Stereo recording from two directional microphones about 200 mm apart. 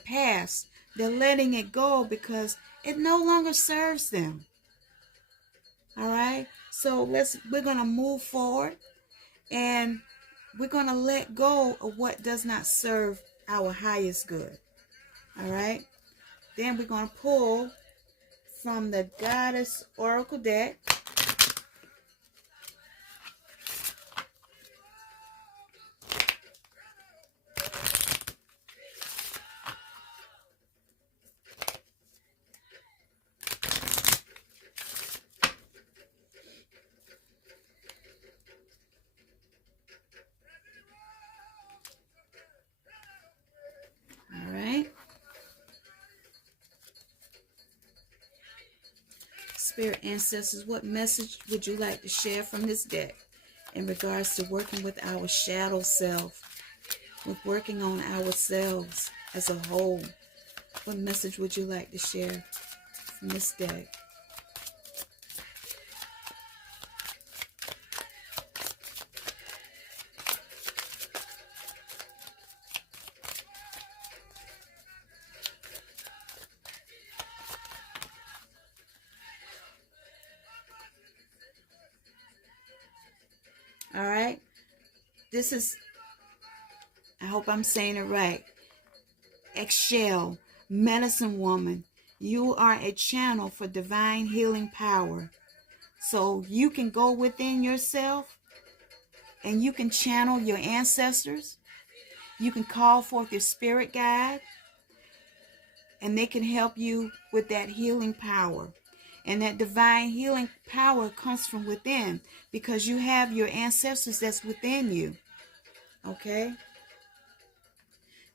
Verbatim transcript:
past. They're letting it go because it no longer serves them. All right? So let's we're going to move forward, and we're going to let go of what does not serve our highest good. All right? Then we're going to pull from the Goddess Oracle deck. Spirit ancestors, what message would you like to share from this deck in regards to working with our shadow self, with working on ourselves as a whole? What message would you like to share from this deck? All right, this is, I hope I'm saying it right, Eggshell, medicine woman. You are a channel for divine healing power. So you can go within yourself and you can channel your ancestors. You can call forth your spirit guide, and they can help you with that healing power. And that divine healing power comes from within, because you have your ancestors that's within you. Okay?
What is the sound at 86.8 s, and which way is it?
Speech, 45° right (ahead or behind).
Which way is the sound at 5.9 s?
45° right (ahead or behind).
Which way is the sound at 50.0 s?
50° right (ahead or behind).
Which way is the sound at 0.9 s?
45° right (ahead or behind).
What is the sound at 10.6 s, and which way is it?
Speech, 50° right (ahead or behind).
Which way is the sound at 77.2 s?
15° right (ahead or behind).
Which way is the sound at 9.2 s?
50° right (ahead or behind).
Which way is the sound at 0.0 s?
45° right (ahead or behind).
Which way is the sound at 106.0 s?
40° right (ahead or behind).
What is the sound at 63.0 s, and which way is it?
Music, 15° right (ahead or behind).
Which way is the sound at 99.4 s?
40° right (ahead or behind).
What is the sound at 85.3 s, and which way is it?
Speech, 45° right (ahead or behind).